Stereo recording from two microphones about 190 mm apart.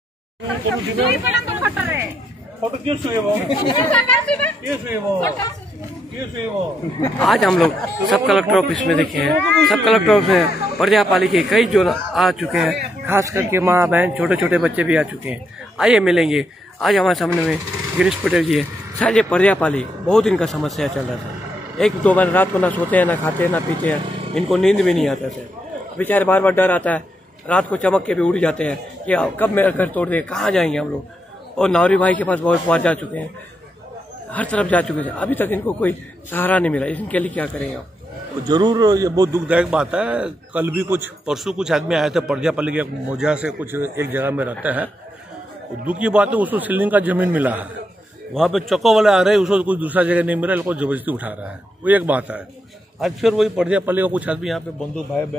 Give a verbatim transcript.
आज हम लोग सब कलेक्टर ऑफिस में देखे हैं। सब कलेक्टर ऑफिस में प्रजापाली के कई जो आ चुके हैं, खास करके माँ बहन छोटे छोटे बच्चे भी आ चुके हैं। आइए मिलेंगे। आज हमारे सामने में गिरीश पटेल जी है। शायद ये प्रजापाली बहुत इनका समस्या चल रहा था। एक दो बार रात को ना सोते हैं, ना खाते हैं, ना पीते हैं, इनको नींद भी नहीं आता सर। बेचारे बार बार डर आता है, रात को चमक के भी उड़ जाते हैं कि कब मेरा घर तोड़ दे, कहाँ जाएंगे हम लोग। और नावरी भाई के पास बहुत बार जा चुके हैं, हर तरफ जा चुके हैं, अभी तक इनको कोई सहारा नहीं मिला। इनके लिए क्या करेंगे आप? जरूर ये बहुत दुखदायक बात है। कल भी कुछ परसों कुछ आदमी आए थे प्रजापाली के मोजा से, कुछ एक जगह में रहते हैं। दुख की बात है, उसको सीलिंग का जमीन मिला है, वहाँ पे चक्को वाले आ रहे हैं, उसको कुछ दूसरा जगह नहीं मिला, इसको जबरदस्ती उठा रहा है। वो एक बात है। आज फिर वही प्रजापाली का कुछ आदमी यहाँ पे बंधु भाई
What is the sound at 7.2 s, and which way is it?
A man's voice, centre (ahead or behind).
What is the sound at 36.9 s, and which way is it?
Speech, 10° left (ahead or behind).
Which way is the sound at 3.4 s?
25° left (ahead or behind).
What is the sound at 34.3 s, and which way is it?
Speech, 5° left (ahead or behind).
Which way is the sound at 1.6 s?
10° right (ahead or behind).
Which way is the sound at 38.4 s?
20° right (ahead or behind).